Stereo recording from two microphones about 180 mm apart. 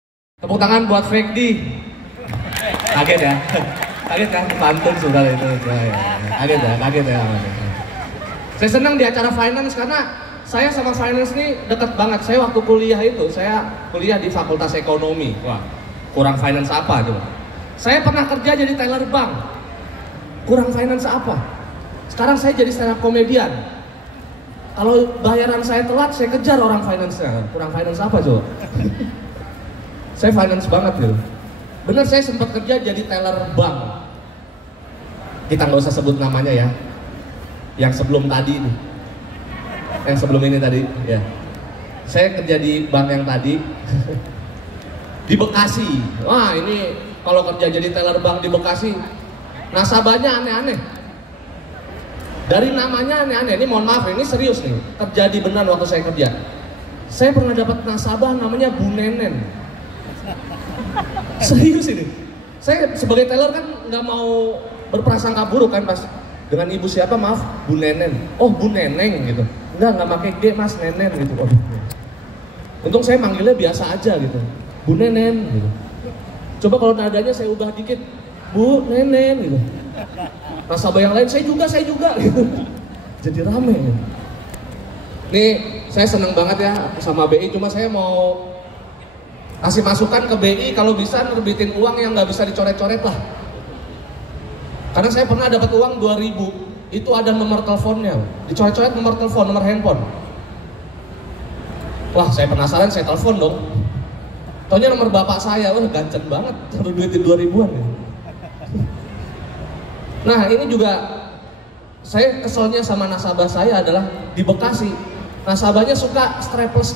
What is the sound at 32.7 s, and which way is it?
A man's voice, 50° right (ahead or behind).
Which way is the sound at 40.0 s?
45° right (ahead or behind).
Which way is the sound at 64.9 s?
45° right (ahead or behind).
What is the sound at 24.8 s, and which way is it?
A man's voice, 50° right (ahead or behind).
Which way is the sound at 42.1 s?
50° right (ahead or behind).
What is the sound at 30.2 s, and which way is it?
A man's voice, 50° right (ahead or behind).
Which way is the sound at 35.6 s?
45° right (ahead or behind).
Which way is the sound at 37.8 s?
45° right (ahead or behind).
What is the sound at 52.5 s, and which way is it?
A woman's voice, 45° right (ahead or behind).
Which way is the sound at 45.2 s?
45° right (ahead or behind).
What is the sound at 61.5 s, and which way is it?
A woman's voice, 45° right (ahead or behind).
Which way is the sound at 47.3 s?
45° right (ahead or behind).